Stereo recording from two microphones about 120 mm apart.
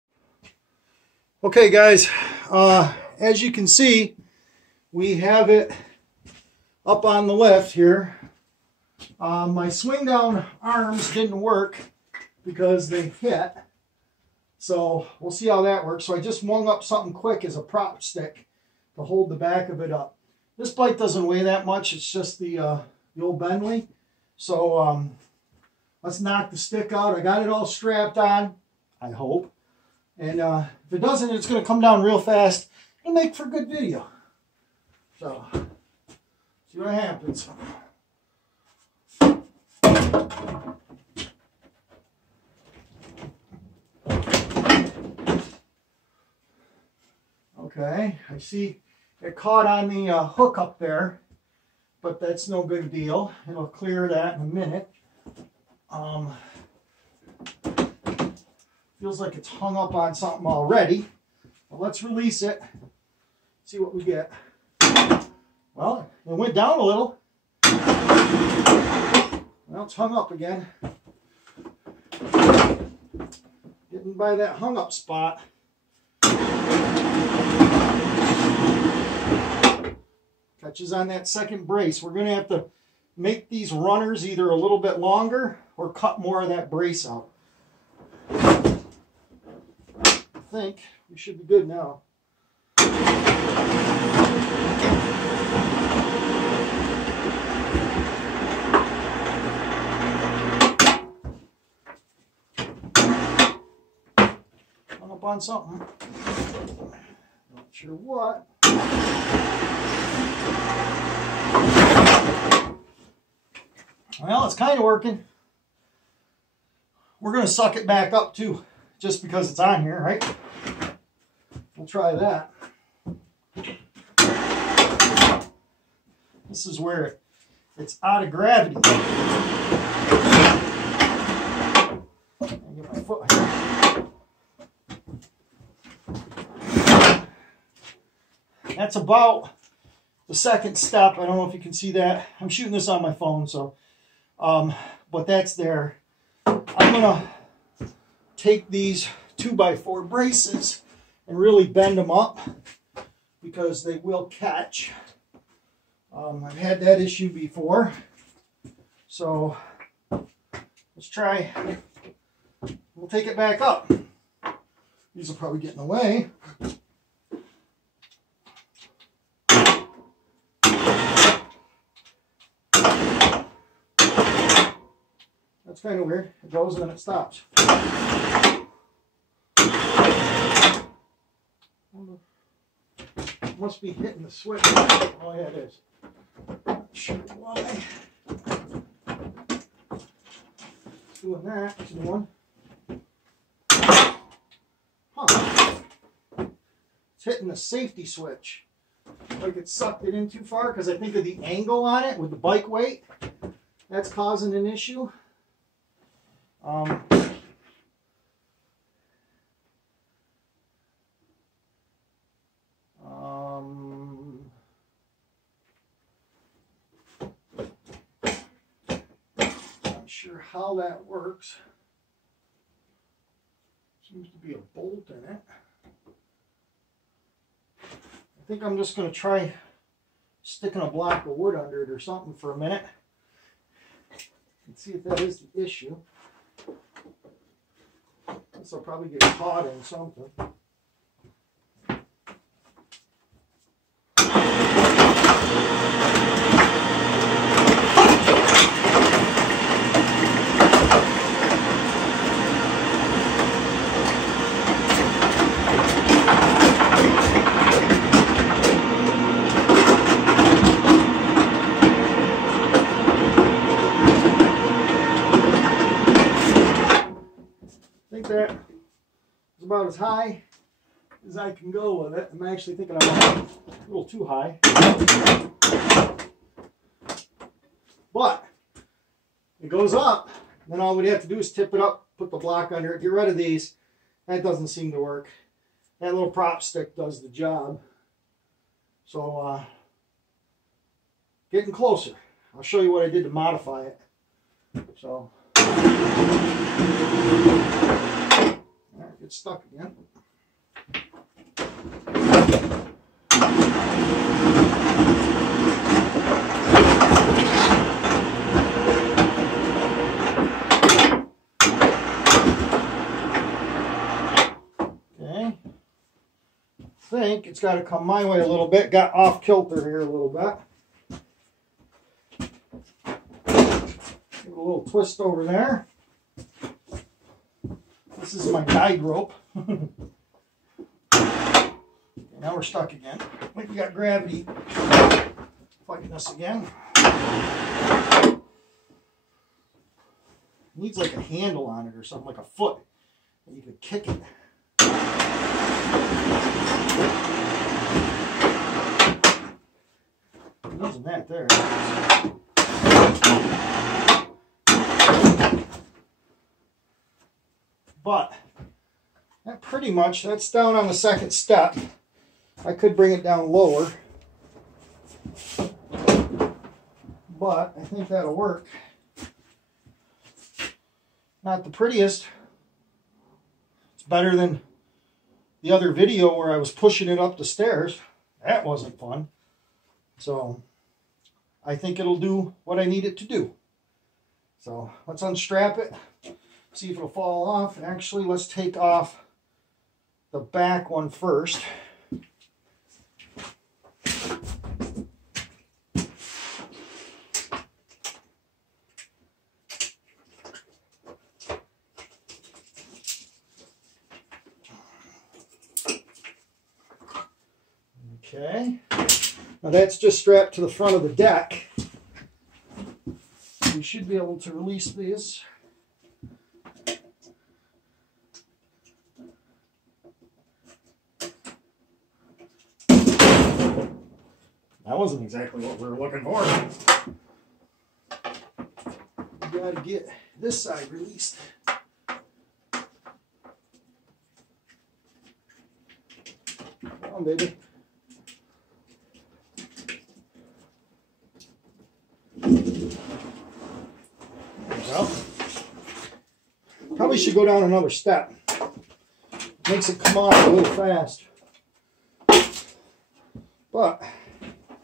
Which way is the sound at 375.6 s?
5° left (ahead or behind).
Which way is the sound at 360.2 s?
Centre (ahead or behind).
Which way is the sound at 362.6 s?
20° right (ahead or behind).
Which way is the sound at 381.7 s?
5° left (ahead or behind).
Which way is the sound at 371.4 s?
5° left (ahead or behind).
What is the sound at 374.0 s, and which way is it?
Speech, 5° left (ahead or behind).